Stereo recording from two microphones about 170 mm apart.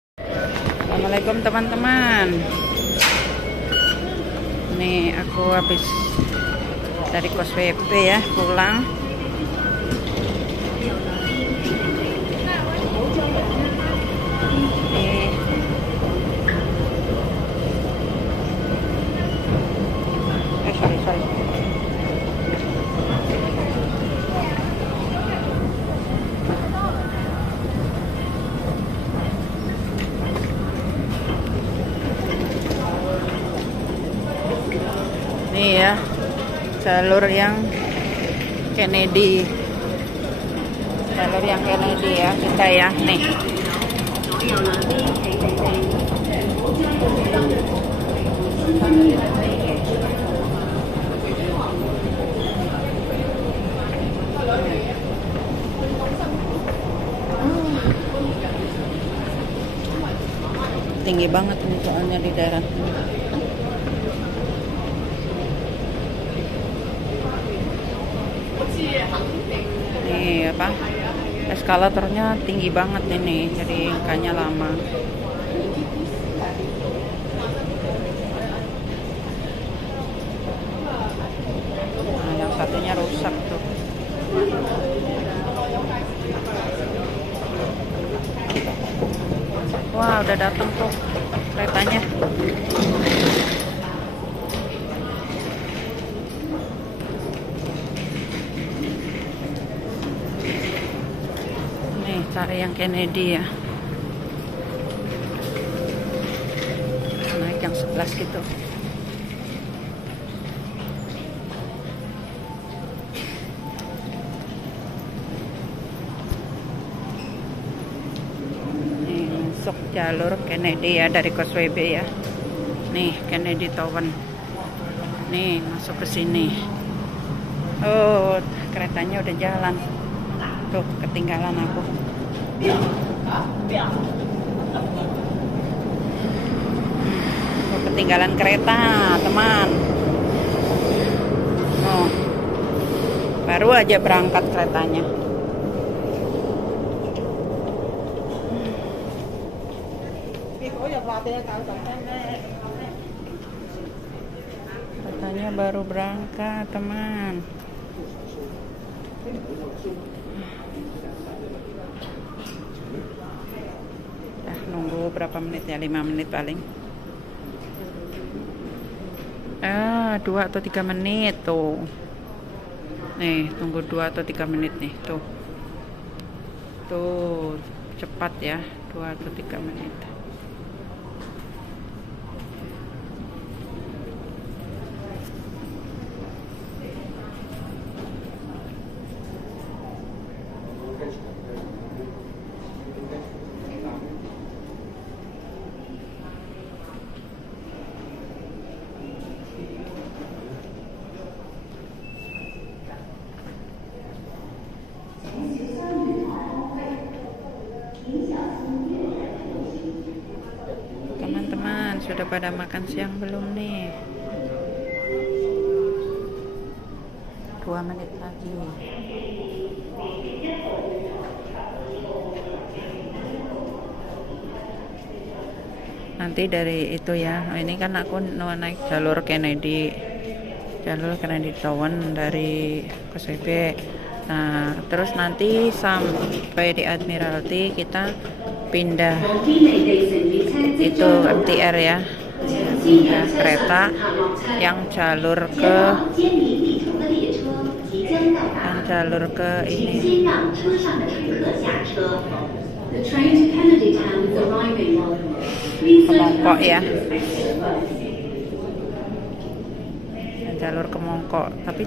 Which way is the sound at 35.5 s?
20° right (ahead or behind).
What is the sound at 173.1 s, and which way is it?
Speech, centre (ahead or behind).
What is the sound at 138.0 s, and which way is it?
Speech, centre (ahead or behind).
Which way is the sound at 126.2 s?
25° right (ahead or behind).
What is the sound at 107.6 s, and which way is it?
Vehicle, 20° right (ahead or behind).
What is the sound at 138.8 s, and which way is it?
Speech, 15° right (ahead or behind).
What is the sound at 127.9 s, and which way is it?
Speech, 10° right (ahead or behind).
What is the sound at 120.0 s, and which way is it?
Speech, 10° right (ahead or behind).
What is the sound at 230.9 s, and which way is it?
Speech, 10° right (ahead or behind).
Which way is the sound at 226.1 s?
15° right (ahead or behind).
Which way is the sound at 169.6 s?
10° right (ahead or behind).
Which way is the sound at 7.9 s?
15° right (ahead or behind).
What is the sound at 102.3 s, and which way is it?
Speech, 5° right (ahead or behind).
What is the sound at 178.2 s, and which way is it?
Speech, 5° left (ahead or behind).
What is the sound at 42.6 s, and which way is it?
Speech, 10° right (ahead or behind).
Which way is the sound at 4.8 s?
Centre (ahead or behind).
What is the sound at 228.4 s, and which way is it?
Speech, 5° right (ahead or behind).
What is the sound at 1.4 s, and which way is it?
Speech, 5° left (ahead or behind).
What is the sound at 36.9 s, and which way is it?
Speech, 5° right (ahead or behind).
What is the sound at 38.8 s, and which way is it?
Speech, 20° right (ahead or behind).